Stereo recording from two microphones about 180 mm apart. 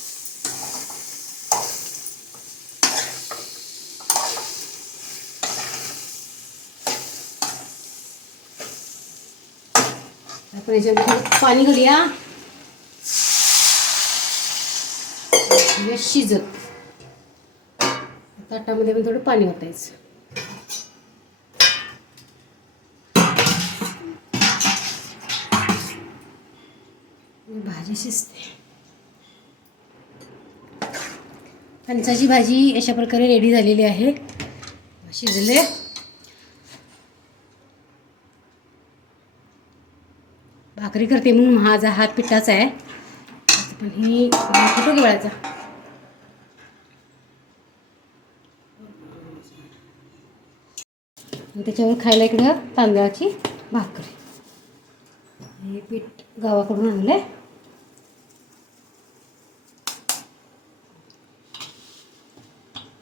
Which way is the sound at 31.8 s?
45° left (ahead or behind).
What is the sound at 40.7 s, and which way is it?
A woman's voice, 60° left (ahead or behind).